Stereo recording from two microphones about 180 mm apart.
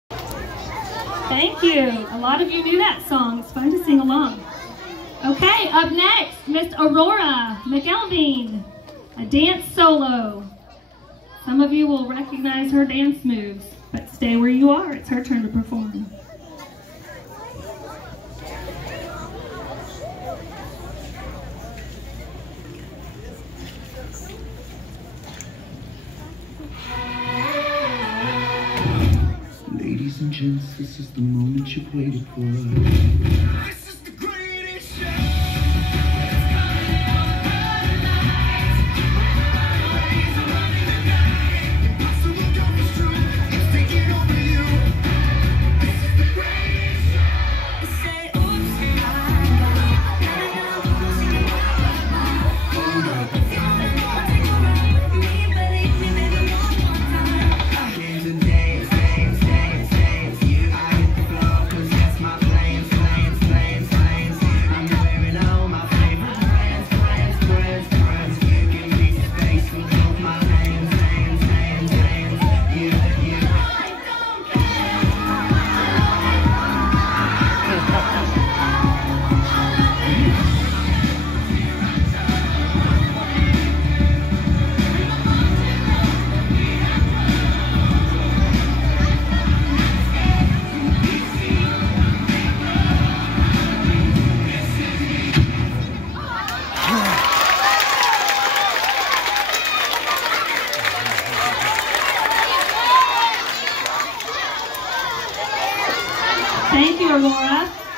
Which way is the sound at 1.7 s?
20° right (ahead or behind).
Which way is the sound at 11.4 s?
25° right (ahead or behind).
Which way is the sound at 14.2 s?
35° right (ahead or behind).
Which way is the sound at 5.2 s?
20° right (ahead or behind).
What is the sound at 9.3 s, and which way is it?
A woman's voice, 20° right (ahead or behind).